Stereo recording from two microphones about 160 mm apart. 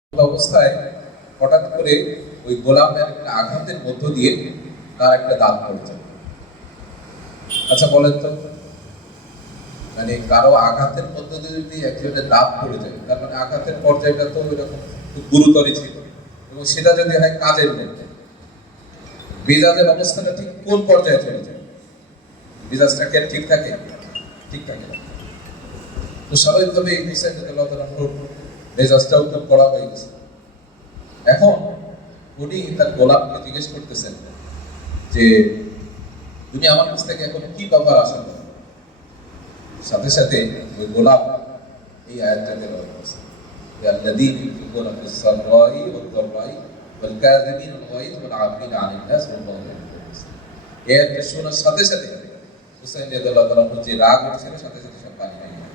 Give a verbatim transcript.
অবস্থায় হঠাৎ করে ওই গোলামের একটা আঘাতের মধ্য দিয়ে তার একটা দাঁত পড়ে যায়। আচ্ছা বলেন তো, মানে কারো আঘাতের মধ্য দিয়ে যদি একজনের দাঁত পড়ে যায়, তার মানে আঘাতের পর্যায়টা তো এরকম খুব গুরুতরই ছিল, এবং সেটা যদি হয় কাজের মধ্যে, মেজাজের অবস্থাটা ঠিক কোন পর্যায়ে চলে যায়? মেজাজটা কি ঠিক থাকে? ঠিক থাকে। তো স্বাভাবিকভাবে এই হুসাইন রাদিয়াল্লাহু তাআলা মেজাজটাও খুব কড়া হয়ে গেছে। এখন উনি তার গোলামকে জিজ্ঞেস করতেছেন যে তুমি আমার কাছ থেকে এখন কি ব্যাপার আশা করো? সাথে সাথে ওই গোলাম এই আয়াতটা তেলাওয়াত করছে, আল্লাযীনা ইউনফিকুনা ফিস সাররাই ওয়াদ দাররাই ওয়াল কাযিমিনাল গায়জ ওয়াল আফিনা আনিন নাস ওয়াল্লাহু ইউহিব্বুল মুহসিনিন। এই আয়াতটা শোনার সাথে সাথে হুসাইন রাদিয়াল্লাহু তাআলা যে রাগ উঠছিল সাথে সাথে সব পানি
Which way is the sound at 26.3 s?
70° left (ahead or behind).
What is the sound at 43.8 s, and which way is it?
A man's voice, 65° left (ahead or behind).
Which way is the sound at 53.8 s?
70° left (ahead or behind).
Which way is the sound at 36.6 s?
70° left (ahead or behind).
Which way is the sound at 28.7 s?
65° left (ahead or behind).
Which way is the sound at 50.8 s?
70° left (ahead or behind).